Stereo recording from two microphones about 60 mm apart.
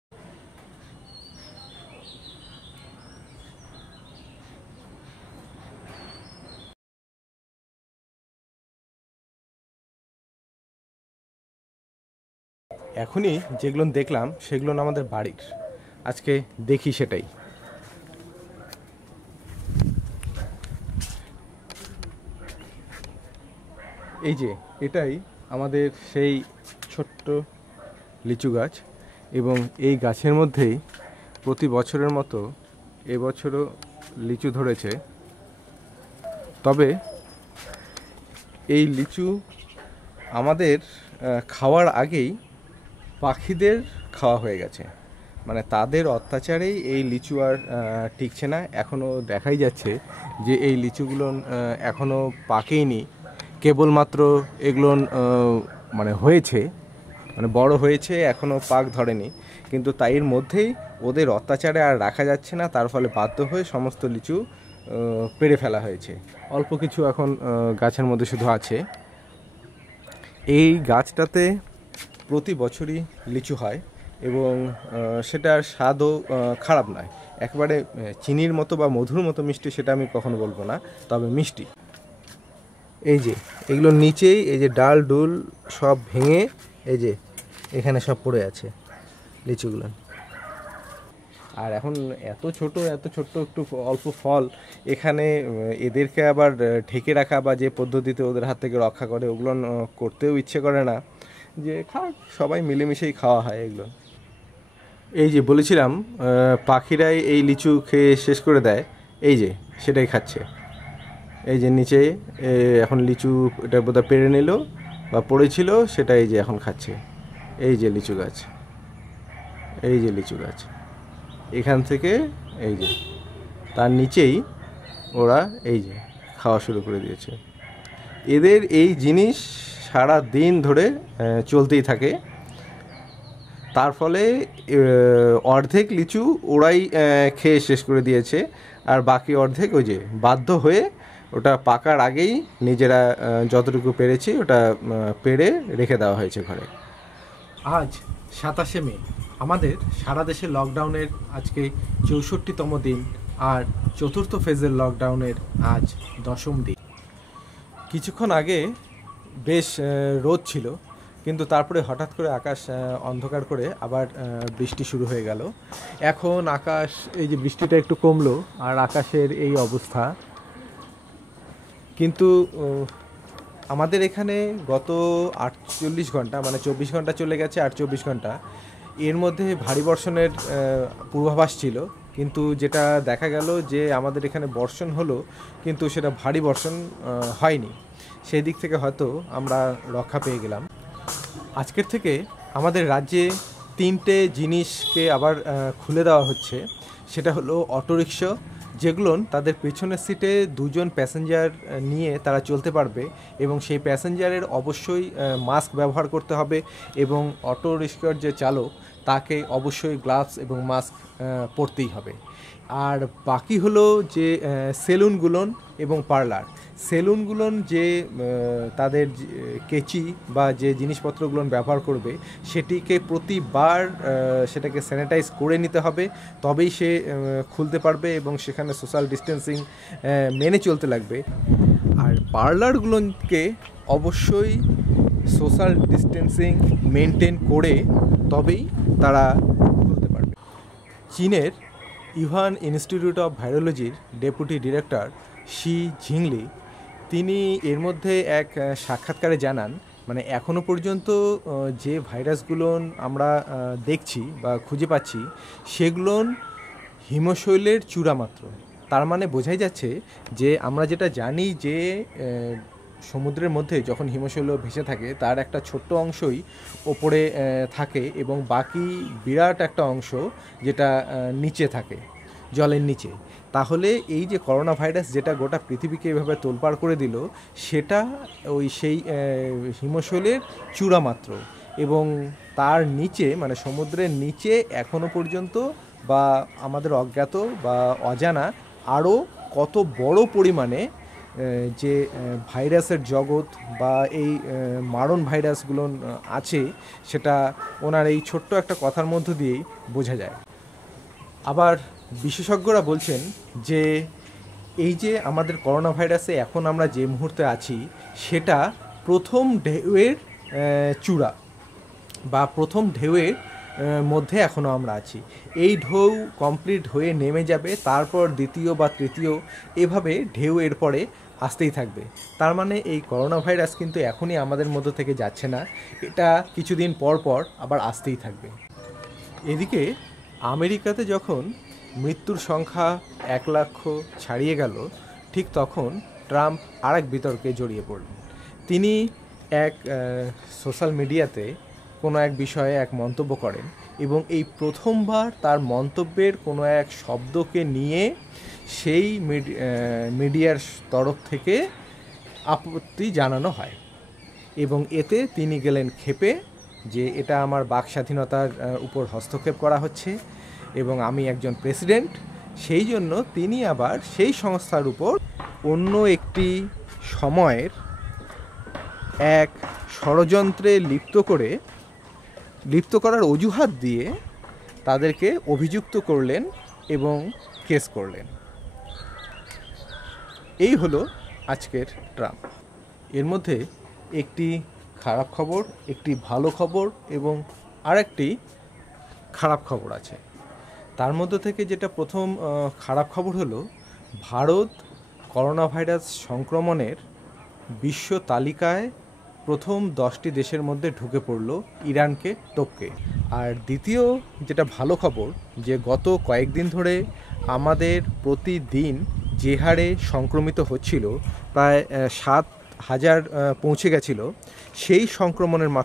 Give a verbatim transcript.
এখনই যেগুলো দেখলাম সেগুলো আমাদের বাড়ির, আজকে দেখি সেটাই। এই যে এটাই আমাদের সেই ছোট্ট লিচু গাছ, এবং এই গাছের মধ্যেই প্রতি বছরের মতো এবছরও লিচু ধরেছে। তবে এই লিচু আমাদের খাওয়ার আগেই পাখিদের খাওয়া হয়ে গেছে, মানে তাদের অত্যাচারেই এই লিচু আর টিকছে না। এখনও দেখাই যাচ্ছে যে এই লিচুগুলো এখনও পাকেইনি, কেবলমাত্র এগুলো মানে হয়েছে, মানে বড় হয়েছে, এখনও পাক ধরেনি। কিন্তু তাই এর মধ্যেই ওদের অত্যাচারে আর রাখা যাচ্ছে না, তার ফলে বাধ্য হয়ে সমস্ত লিচু পেড়ে ফেলা হয়েছে। অল্প কিছু এখন গাছের মধ্যে শুধু আছে। এই গাছটাতে প্রতি বছরই লিচু হয় এবং সেটার স্বাদও খারাপ নয়, একেবারে চিনির মতো বা মধুর মতো মিষ্টি সেটা আমি কখনো বলবো না, তবে মিষ্টি। এই যে এগুলোর নিচেই এই যে ডাল ডুল সব ভেঙে এই যে এখানে সব পড়ে আছে লিচুগুলো। আর এখন এত ছোট এত ছোট্ট একটু অল্প ফল, এখানে এদেরকে আবার ঢেকে রাখা বা যে পদ্ধতিতে ওদের হাত থেকে রক্ষা করে ওগুলো করতেও ইচ্ছে করে না, যে খাক সবাই মিলেমিশেই খাওয়া হয় এগুলো। এই যে বলেছিলাম পাখিরাই এই লিচু খেয়ে শেষ করে দেয়, এই যে সেটাই খাচ্ছে। এই যে নিচে এখন লিচু এটা বোধহয় পেড়ে নিল বা পড়েছিল, সেটা এই যে এখন খাচ্ছে। এই যে লিচু গাছ, এই যে লিচু গাছ, এখান থেকে এই যে তার নিচেই ওরা এই যে খাওয়া শুরু করে দিয়েছে। এদের এই জিনিস সারা দিন ধরে চলতেই থাকে, তার ফলে অর্ধেক লিচু ওরাই খেয়ে শেষ করে দিয়েছে, আর বাকি অর্ধেক ওই যে বাধ্য হয়ে ওটা পাকার আগেই নিজেরা যতটুকু পেরেছি ওটা পেড়ে রেখে দেওয়া হয়েছে ঘরে। আজ সাতাশে মে, আমাদের সারা দেশে লকডাউনের আজকে চৌষট্টিতম দিন, আর চতুর্থ ফেজের লকডাউনের আজ দশম দিন। কিছুক্ষণ আগে বেশ রোদ ছিল, কিন্তু তারপরে হঠাৎ করে আকাশ অন্ধকার করে আবার বৃষ্টি শুরু হয়ে গেল। এখন আকাশ এই যে বৃষ্টিটা একটু কমলো আর আকাশের এই অবস্থা। কিন্তু আমাদের এখানে গত আটচল্লিশ ঘন্টা মানে চব্বিশ ঘন্টা চলে গেছে, আর চব্বিশ ঘন্টা এর মধ্যে ভারী বর্ষণের পূর্বাভাস ছিল, কিন্তু যেটা দেখা গেল যে আমাদের এখানে বর্ষণ হলো কিন্তু সেটা ভারী বর্ষণ হয়নি। সেই দিক থেকে হয়তো আমরা রক্ষা পেয়ে গেলাম। আজকের থেকে আমাদের রাজ্যে তিনটে জিনিসকে আবার খুলে দেওয়া হচ্ছে, সেটা হলো অটোরিকশা, যেগুলো তাদের পেছনের সিটে দুজন প্যাসেঞ্জার নিয়ে তারা চলতে পারবে, এবং সেই প্যাসেঞ্জারের অবশ্যই মাস্ক ব্যবহার করতে হবে, এবং অটো রিক্সার যে চালক তাকে অবশ্যই গ্লাভস এবং মাস্ক পরতেই হবে। আর বাকি হলো যে সেলুনগুলোন এবং পার্লার। সেলুনগুলোন যে তাদের কেচি বা যে জিনিসপত্রগুলো ব্যবহার করবে সেটিকে প্রতিবার সেটাকে স্যানিটাইজ করে নিতে হবে, তবেই সে খুলতে পারবে এবং সেখানে সোশ্যাল ডিস্টেন্সিং মেনে চলতে লাগবে। আর পার্লারগুলোকে অবশ্যই সোশ্যাল ডিস্টেন্সিং মেনটেন করে তবেই তারা খুলতে পারবে। চীনের Yohan institute of ভাইরোলজির deputy director she ঝিংলি তিনি এর মধ্যে এক সাক্ষাৎকারে জানান, মানে এখনও পর্যন্ত যে ভাইরাসগুলো আমরা দেখছি বা খুঁজে পাচ্ছি সেগুলো হিমশৈলের চূড়া মাত্র। তার মানে বোঝাই যাচ্ছে যে আমরা যেটা জানি যে সমুদ্রের মধ্যে যখন হিমশৈল ভেসে থাকে তার একটা ছোট্ট অংশই ওপরে থাকে এবং বাকি বিরাট একটা অংশ যেটা নিচে থাকে, জলের নিচে। তাহলে এই যে করোনা ভাইরাস যেটা গোটা পৃথিবীকে এভাবে তোলপাড় করে দিল সেটা ওই সেই হিমশৈলের চূড়া মাত্র, এবং তার নিচে মানে সমুদ্রের নিচে এখনও পর্যন্ত বা আমাদের অজ্ঞাত বা অজানা আরও কত বড় পরিমাণে যে ভাইরাসের জগৎ বা এই মারণ ভাইরাসগুলো আছে সেটা ওনার এই ছোট্ট একটা কথার মধ্য দিয়েই বোঝা যায়। আবার বিশেষজ্ঞরা বলছেন যে এই যে আমাদের করোনা ভাইরাসে এখন আমরা যে মুহূর্তে আছি সেটা প্রথম ঢেউয়ের চূড়া বা প্রথম ঢেউয়ের মধ্যে এখনও আমরা আছি। এই ঢেউ কমপ্লিট হয়ে নেমে যাবে, তারপর দ্বিতীয় বা তৃতীয়, এভাবে ঢেউ এরপরে আসতেই থাকবে। তার মানে এই করোনা ভাইরাস কিন্তু এখনই আমাদের মধ্য থেকে যাচ্ছে না, এটা কিছুদিন পর পর আবার আসতেই থাকবে। এদিকে আমেরিকাতে যখন মৃত্যুর সংখ্যা এক লক্ষ ছাড়িয়ে গেল ঠিক তখন ট্রাম্প আর এক বিতর্কে জড়িয়ে পড়লেন। তিনি এক সোশ্যাল মিডিয়াতে কোনো এক বিষয়ে এক মন্তব্য করেন এবং এই প্রথমবার তার মন্তব্যের কোনো এক শব্দকে নিয়ে সেই মিডিয়ার তরফ থেকে আপত্তি জানানো হয় এবং এতে তিনি গেলেন ক্ষেপে যে এটা আমার বাক স্বাধীনতার উপর হস্তক্ষেপ করা হচ্ছে এবং আমি একজন প্রেসিডেন্ট, সেই জন্য তিনি আবার সেই সংস্থার উপর অন্য একটি সময়ের এক ষড়যন্ত্রে লিপ্ত করে লিপ্ত করার অজুহাত দিয়ে তাদেরকে অভিযুক্ত করলেন এবং কেস করলেন। এই হলো আজকের ট্রাম্প। এর মধ্যে একটি খারাপ খবর, একটি ভালো খবর এবং আরেকটি খারাপ খবর আছে। তার মধ্যে থেকে যেটা প্রথম খারাপ খবর হলো ভারত করোনা ভাইরাস সংক্রমণের বিশ্ব তালিকায় প্রথম দশটি দেশের মধ্যে ঢুকে পড়ল ইরানকে টপকে। আর দ্বিতীয় যেটা ভালো খবর যে গত কয়েকদিন ধরে আমাদের প্রতিদিন যে হারে সংক্রমিত হচ্ছিল প্রায় সাত হাজার পৌঁছে গেছিল, সেই সংক্রমণের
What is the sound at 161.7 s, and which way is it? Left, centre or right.
Speech, centre.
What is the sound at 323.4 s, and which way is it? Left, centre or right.
Speech, centre.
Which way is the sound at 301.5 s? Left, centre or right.
Centre.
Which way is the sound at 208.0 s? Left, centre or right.
Centre.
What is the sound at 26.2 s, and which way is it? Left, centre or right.
Speech, right.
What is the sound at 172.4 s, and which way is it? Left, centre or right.
Speech, centre.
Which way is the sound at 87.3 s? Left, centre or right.
Centre.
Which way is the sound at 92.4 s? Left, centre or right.
Centre.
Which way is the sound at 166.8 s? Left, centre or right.
Right.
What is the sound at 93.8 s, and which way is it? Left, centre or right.
Speech, centre.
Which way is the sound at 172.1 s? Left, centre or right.
Centre.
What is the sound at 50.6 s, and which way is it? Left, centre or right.
Speech, centre.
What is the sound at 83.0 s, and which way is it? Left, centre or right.
Speech, centre.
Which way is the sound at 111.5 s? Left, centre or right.
Centre.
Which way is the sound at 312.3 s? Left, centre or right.
Centre.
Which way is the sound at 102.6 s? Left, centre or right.
Centre.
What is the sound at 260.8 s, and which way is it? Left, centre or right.
Speech, centre.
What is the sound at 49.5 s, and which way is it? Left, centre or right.
Speech, right.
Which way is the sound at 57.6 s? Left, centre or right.
Centre.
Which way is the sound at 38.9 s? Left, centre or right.
Centre.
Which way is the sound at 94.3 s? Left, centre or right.
Centre.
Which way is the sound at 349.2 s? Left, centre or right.
Centre.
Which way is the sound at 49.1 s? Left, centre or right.
Right.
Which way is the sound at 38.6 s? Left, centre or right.
Right.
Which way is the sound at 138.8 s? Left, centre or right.
Centre.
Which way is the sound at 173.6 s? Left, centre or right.
Centre.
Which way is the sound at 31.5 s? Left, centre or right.
Centre.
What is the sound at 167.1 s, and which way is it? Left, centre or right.
Speech, right.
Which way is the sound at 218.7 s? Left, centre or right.
Centre.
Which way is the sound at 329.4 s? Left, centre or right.
Centre.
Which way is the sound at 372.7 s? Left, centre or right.
Centre.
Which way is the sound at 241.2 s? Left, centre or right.
Centre.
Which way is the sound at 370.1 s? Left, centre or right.
Centre.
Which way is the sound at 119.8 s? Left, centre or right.
Centre.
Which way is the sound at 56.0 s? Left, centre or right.
Right.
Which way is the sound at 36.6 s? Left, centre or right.
Right.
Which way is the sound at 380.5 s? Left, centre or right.
Centre.